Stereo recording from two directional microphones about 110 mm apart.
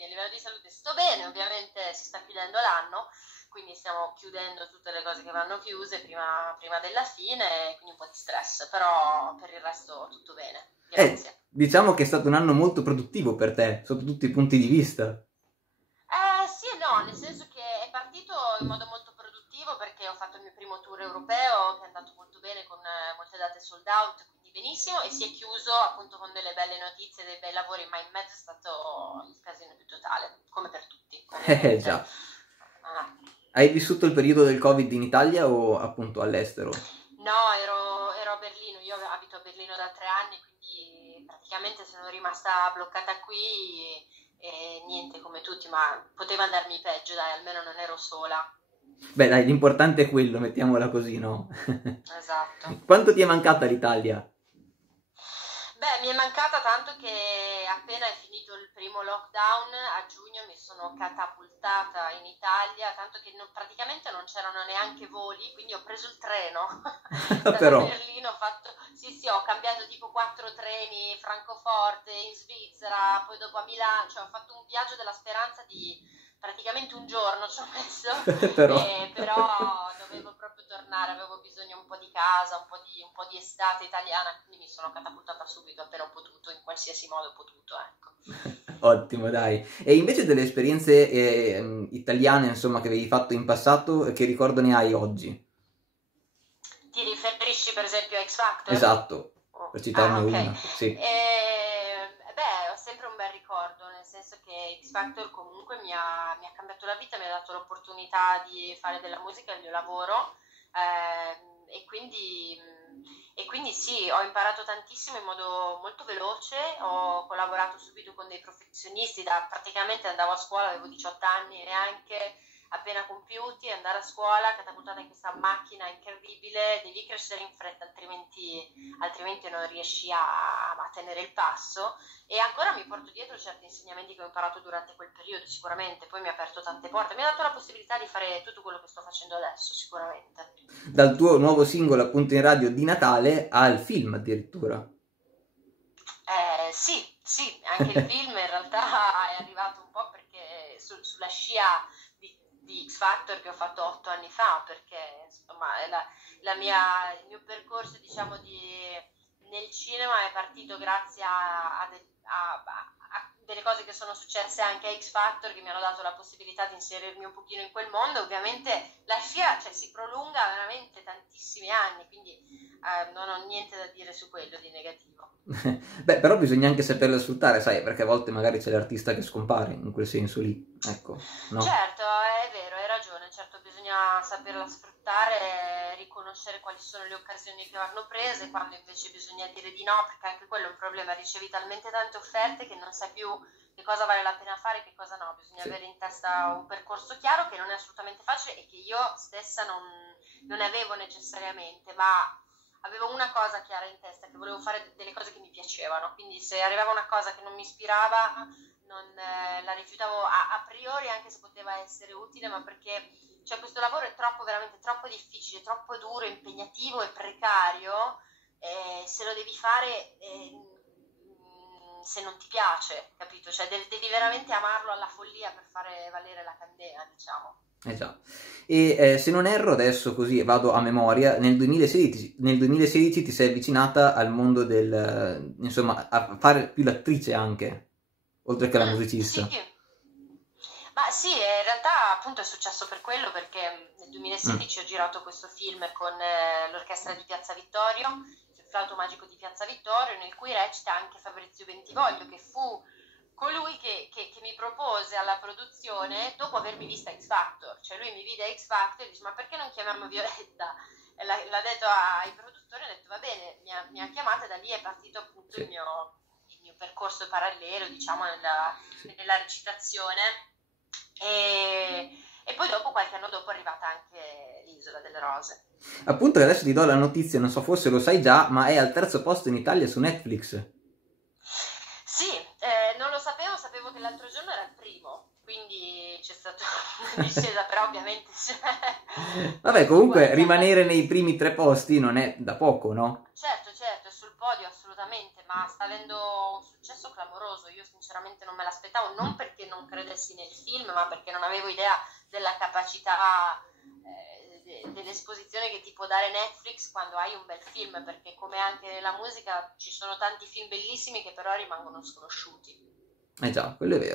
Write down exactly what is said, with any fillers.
A livello di salute sto bene, ovviamente si sta chiudendo l'anno, quindi stiamo chiudendo tutte le cose che vanno chiuse prima, prima della fine, quindi un po' di stress, però per il resto tutto bene, grazie. Eh, diciamo che è stato un anno molto produttivo per te, sotto tutti i punti di vista. Eh sì e no, nel senso che è partito in modo molto produttivo perché ho fatto il mio primo tour europeo che è andato molto bene con molte date sold out, quindi benissimo, e si è chiuso appunto con delle belle notizie, dei bei lavori, ma in mezzo è stato il casino più totale, come per tutti. Eh già. Ah. Hai vissuto il periodo del Covid in Italia o appunto all'estero? No, ero, ero a Berlino, io abito a Berlino da tre anni, quindi praticamente sono rimasta bloccata qui e niente, come tutti, ma poteva andarmi peggio, dai, almeno non ero sola. Beh dai, l'importante è quello, mettiamola così, no? Esatto. Quanto ti è mancata l'Italia? Beh, mi è mancata tanto che appena è finito il primo lockdown, a giugno mi sono catapultata in Italia, tanto che non, praticamente non c'erano neanche voli, quindi ho preso il treno da Però... Berlino, ho fatto, sì sì, ho cambiato tipo quattro treni, Francoforte, in Svizzera, poi dopo a Milano, cioè ho fatto un viaggio della speranza di praticamente un giorno ci ho messo, però... Eh, però dovevo proprio tornare, avevo bisogno un po' di casa, un po' di, un po' di estate italiana, quindi mi sono catapultata subito appena ho potuto, in qualsiasi modo ho potuto, ecco. Ottimo, dai. E invece delle esperienze eh, italiane, insomma, che avevi fatto in passato, che ricordo ne hai oggi? Ti riferisci per esempio a X Factor? Esatto, per citarne ah, okay. una, sì. E... Beh, ho sempre un bel ricordo, nel senso che X Factor comunque mi ha, mi ha cambiato la vita, mi ha dato l'opportunità di fare della musica il mio lavoro, eh, e, quindi, e quindi sì, ho imparato tantissimo in modo molto veloce, ho collaborato subito con dei professionisti, da praticamente andavo a scuola, avevo diciotto anni neanche appena compiuti, andare a scuola, catapultata in questa macchina incredibile, devi crescere in fretta, altrimenti, altrimenti non riesci a, a tenere il passo, e ancora mi porto dietro certi insegnamenti che ho imparato durante quel periodo, sicuramente, poi mi ha aperto tante porte, mi ha dato la possibilità di fare tutto quello che sto facendo adesso, sicuramente. Dal tuo nuovo singolo appunto in radio di Natale al film addirittura. Eh, sì, sì, anche il film in realtà è arrivato un po' perché su, sulla scia di di X Factor che ho fatto otto anni fa, perché insomma la, la mia, il mio percorso diciamo di, nel cinema è partito grazie a, a, a, a delle cose che sono successe anche a X Factor, che mi hanno dato la possibilità di inserirmi un pochino in quel mondo. Ovviamente la scia, cioè, si prolunga veramente tantissimi anni, quindi eh, non ho niente da dire su quello di negativo. Beh, però bisogna anche saperlo sfruttare, sai, perché a volte magari c'è l'artista che scompare, in quel senso lì, ecco, no? Certo, è vero, hai ragione, certo, bisogna saperla sfruttare, riconoscere quali sono le occasioni che vanno prese, quando invece bisogna dire di no, perché anche quello è un problema, ricevi talmente tante offerte che non sai più che cosa vale la pena fare e che cosa no, bisogna sì. avere in testa un percorso chiaro che non è assolutamente facile e che io stessa non, non avevo necessariamente, ma avevo una cosa chiara in testa, che volevo fare delle cose che mi piacevano, quindi se arrivava una cosa che non mi ispirava non eh, la rifiutavo a, a priori, anche se poteva essere utile, ma perché cioè, questo lavoro è troppo, veramente troppo difficile, troppo duro, impegnativo e precario, eh, se lo devi fare eh, se non ti piace, capito? Cioè devi, devi veramente amarlo alla follia per fare valere la candela, diciamo. Eh già. E eh, se non erro adesso, così vado a memoria, nel duemilasedici, nel duemilasedici ti sei avvicinata al mondo del, insomma, a fare più l'attrice anche, oltre che la musicista. Sì. Ma sì, in realtà appunto è successo per quello, perché nel duemilasedici mm. ho girato questo film con eh, l'orchestra di Piazza Vittorio, il Flauto Magico di Piazza Vittorio, nel cui recita anche Fabrizio Bentivoglio, che fu colui che, che, che mi propose alla produzione dopo avermi vista X Factor. Cioè lui mi vide a X Factor e dice: ma perché non chiamiamo Violetta? E l'ha, l'ha detto ai produttori, ho detto va bene, mi ha, mi ha chiamata, e da lì è partito appunto sì. il, mio, il mio percorso parallelo, diciamo, nella, nella recitazione. E, e poi dopo, qualche anno dopo, è arrivata anche l'Isola delle Rose. Appunto, adesso ti do la notizia, non so forse lo sai già, ma è al terzo posto in Italia su Netflix. Sì, eh, non lo sapevo, sapevo che l'altro giorno era il primo, quindi c'è stata una discesa, però ovviamente... Vabbè, comunque Guarda, rimanere nei primi tre posti non è da poco, no? Certo, certo, è sul podio assolutamente, ma sta avendo un successo clamoroso. Io sinceramente non me l'aspettavo, non perché non credessi nel film, ma perché non avevo idea della capacità eh, de- dell'esposizione che ti può dare Netflix quando hai un bel film, perché come anche nella musica ci sono tanti film bellissimi che però rimangono sconosciuti. Eh già, quello è vero.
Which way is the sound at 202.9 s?
20° right (ahead or behind).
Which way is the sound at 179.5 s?
25° right (ahead or behind).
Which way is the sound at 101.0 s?
20° right (ahead or behind).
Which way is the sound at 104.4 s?
15° right (ahead or behind).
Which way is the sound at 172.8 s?
20° right (ahead or behind).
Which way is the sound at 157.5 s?
20° right (ahead or behind).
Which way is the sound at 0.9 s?
20° right (ahead or behind).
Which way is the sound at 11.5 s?
20° right (ahead or behind).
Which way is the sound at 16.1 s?
15° right (ahead or behind).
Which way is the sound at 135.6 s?
20° right (ahead or behind).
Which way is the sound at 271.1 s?
15° right (ahead or behind).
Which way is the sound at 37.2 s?
15° right (ahead or behind).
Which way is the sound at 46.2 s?
15° right (ahead or behind).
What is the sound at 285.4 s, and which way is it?
A woman's voice, 15° right (ahead or behind).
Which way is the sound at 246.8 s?
20° right (ahead or behind).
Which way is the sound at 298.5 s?
15° right (ahead or behind).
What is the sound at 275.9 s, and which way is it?
Speech, 25° right (ahead or behind).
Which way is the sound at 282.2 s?
20° right (ahead or behind).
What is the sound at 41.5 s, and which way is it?
Speech, 15° right (ahead or behind).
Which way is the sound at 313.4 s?
25° right (ahead or behind).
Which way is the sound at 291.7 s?
20° right (ahead or behind).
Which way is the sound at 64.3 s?
20° right (ahead or behind).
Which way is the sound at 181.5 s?
20° right (ahead or behind).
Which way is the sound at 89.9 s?
20° right (ahead or behind).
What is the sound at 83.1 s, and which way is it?
Speech, 20° right (ahead or behind).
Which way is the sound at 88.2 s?
25° right (ahead or behind).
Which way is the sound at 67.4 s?
25° right (ahead or behind).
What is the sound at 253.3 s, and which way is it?
A woman's voice, 20° right (ahead or behind).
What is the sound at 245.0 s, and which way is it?
A woman's voice, 20° right (ahead or behind).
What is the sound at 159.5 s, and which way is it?
Speech, 20° right (ahead or behind).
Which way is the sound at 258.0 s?
20° right (ahead or behind).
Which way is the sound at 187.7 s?
20° right (ahead or behind).